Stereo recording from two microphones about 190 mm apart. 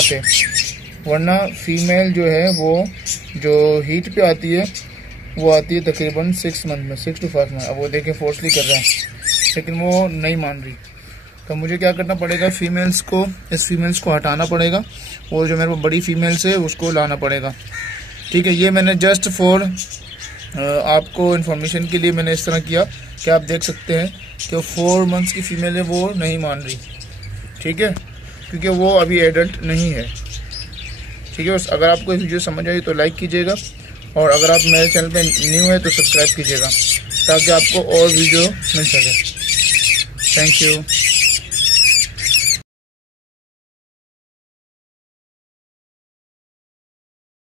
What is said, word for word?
से, वरना फीमेल जो है वो जो हीट पे आती है वो आती है तकरीबन सिक्स मंथ में, सिक्स टू फाइव मंथ। अब वो देखें फोर्सली कर रहे हैं लेकिन वो नहीं मान रही, तो मुझे क्या करना पड़ेगा, फीमेल्स को इस फीमेल्स को हटाना पड़ेगा और जो मेरे को बड़ी फीमेल्स है उसको लाना पड़ेगा। ठीक है, ये मैंने जस्ट फॉर आपको इन्फॉर्मेशन के लिए मैंने इस तरह किया कि आप देख सकते हैं कि फोर मंथ्स की फ़ीमेल है वो नहीं मान रही। ठीक है, क्योंकि वो अभी एडल्ट नहीं है। ठीक है, अगर आपको इस वीडियो समझ आई तो लाइक कीजिएगा और अगर आप मेरे चैनल पे न्यू है तो सब्सक्राइब कीजिएगा ताकि आपको और वीडियो मिल सके। Thank you.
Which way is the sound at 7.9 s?
10° right (ahead or behind).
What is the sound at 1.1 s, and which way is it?
Speech, 15° right (ahead or behind).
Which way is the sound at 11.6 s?
10° right (ahead or behind).